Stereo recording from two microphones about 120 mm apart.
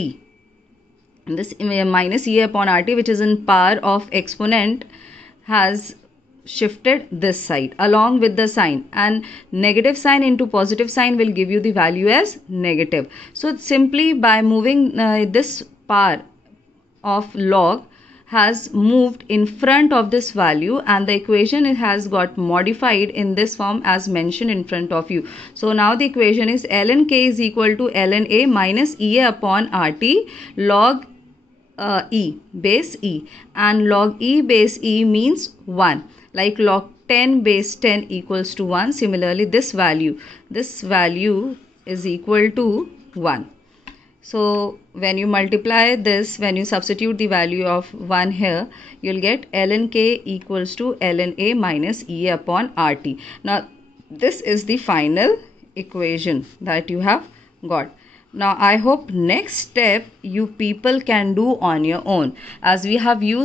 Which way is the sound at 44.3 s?
10° left (ahead or behind).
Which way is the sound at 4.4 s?
10° left (ahead or behind).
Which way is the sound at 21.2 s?
10° left (ahead or behind).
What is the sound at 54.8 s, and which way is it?
A woman's voice, 15° left (ahead or behind).